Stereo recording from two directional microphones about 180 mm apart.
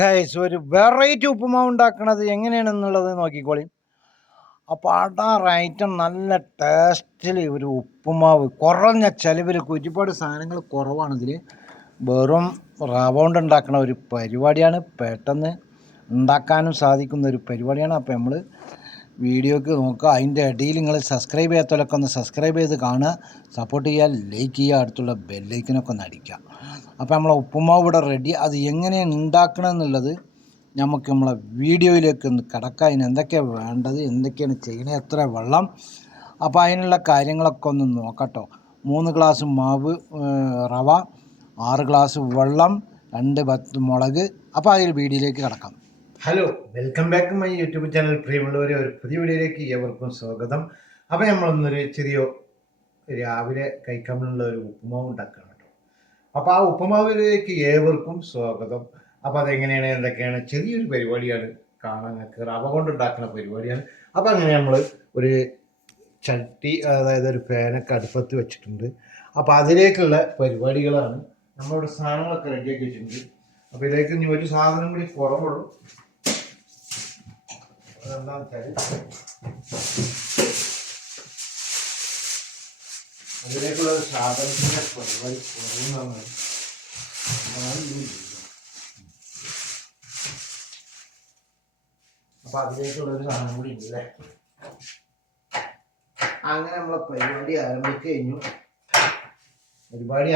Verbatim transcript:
Guys ഒരു variety ഉപ്പുമാവ് ഉണ്ടാക്കുന്നത് എങ്ങനെയാണെന്നുള്ളത് നോക്കിക്കോളി. അപ്പോൾ അടാറൈറ്റം നല്ല ടേസ്റ്റിൽ ഒരു ഉപ്പുമാവ് കുറഞ്ഞ ചിലവിൽ ഒരുപാട് സാധനങ്ങൾ കുറവാണിതിൽ. വെറും റവ കൊണ്ട് ഉണ്ടാക്കുന്ന ഒരു പരിപാടിയാണ്, പെട്ടെന്ന് ഉണ്ടാക്കാനും സാധിക്കുന്ന ഒരു പരിപാടിയാണ്. അപ്പോൾ നമ്മൾ വീഡിയോക്ക് നോക്കുക. അതിൻ്റെ ഇടയിൽ നിങ്ങൾ സബ്സ്ക്രൈബ് ചെയ്യാത്തവരൊക്കെ ഒന്ന് സബ്സ്ക്രൈബ് ചെയ്ത് കാണുക, സപ്പോർട്ട് ചെയ്യുക, ലൈക്ക് ചെയ്യുക, അടുത്തുള്ള ബെല്ലൈക്കനൊക്കെ ഒന്ന് അടിക്കുക. അപ്പോൾ നമ്മളെ ഉപ്പുമാവ് ഇവിടെ റെഡി. അത് എങ്ങനെയാണ് ഉണ്ടാക്കണമെന്നുള്ളത് നമുക്ക് നമ്മളെ വീഡിയോയിലേക്ക് ഒന്ന് കിടക്കുക. അതിന് എന്തൊക്കെയാണ് വേണ്ടത്, എന്തൊക്കെയാണ് ചെയ്യണത്, എത്ര വെള്ളം, അപ്പോൾ അതിനുള്ള കാര്യങ്ങളൊക്കെ ഒന്ന് നോക്കട്ടോ. മൂന്ന് ഗ്ലാസ് മാവ് റവ, ആറ് ഗ്ലാസ് വെള്ളം, രണ്ട് പത്ത് മുളക്. അപ്പോൾ അതിൽ വീഡിയോയിലേക്ക് കിടക്കാം. Hello, welcome back to my YouTube channel. പ്രിയമുള്ളവരെ, ഒരു പുതിയ വീഡിയോയിലേക്ക് ഏവർക്കും സ്വാഗതം. അപ്പോൾ നമ്മളൊന്നൊരു ചെറിയ രാവിലെ കഴിക്കാനുള്ള ഒരു ഉപ്പുമാവ് ഉണ്ടാക്കണം കേട്ടോ. അപ്പോൾ ആ ഉപ്പുമാവിലേക്ക് ഏവർക്കും സ്വാഗതം. അപ്പോൾ അതെങ്ങനെയാണ്, എന്തൊക്കെയാണ്, ചെറിയൊരു പരിപാടിയാണ് കാണാൻ, റവ കൊണ്ട് ഉണ്ടാക്കുന്ന പരിപാടിയാണ്. അപ്പോൾ അങ്ങനെ നമ്മൾ ഒരു ചട്ടി, അതായത് ഒരു ഫാനൊക്കെ അടുപ്പത്ത് വെച്ചിട്ടുണ്ട്. അപ്പോൾ അതിലേക്കുള്ള പരിപാടികളാണ്. നമ്മളിവിടെ സാധനങ്ങളൊക്കെ റെഡിയാക്കി വെച്ചിട്ടുണ്ട്. അപ്പോൾ ഇതിലേക്ക് ഇനി ഒരു സാധനം കൂടി കുറവുള്ളൂ. അതെന്താണെന്ന് വെച്ചാൽ അതിലേക്കുള്ള ഒരു സാധനത്തിൻ്റെ പരിപാടി കുറവുണ്ടാകുന്നത് അപ്പം അതിലേക്കുള്ളൊരു സാധനം കൂടി ഉണ്ടല്ലേ. അങ്ങനെ നമ്മളെ പരിപാടി ആരംഭിച്ചു കഴിഞ്ഞു. പരിപാടി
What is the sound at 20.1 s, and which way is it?
Speech, 15° left (ahead or behind).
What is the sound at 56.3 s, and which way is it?
A man's voice, centre (ahead or behind).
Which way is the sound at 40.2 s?
15° left (ahead or behind).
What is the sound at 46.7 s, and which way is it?
A man's voice, 5° left (ahead or behind).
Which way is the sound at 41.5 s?
15° left (ahead or behind).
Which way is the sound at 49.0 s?
5° left (ahead or behind).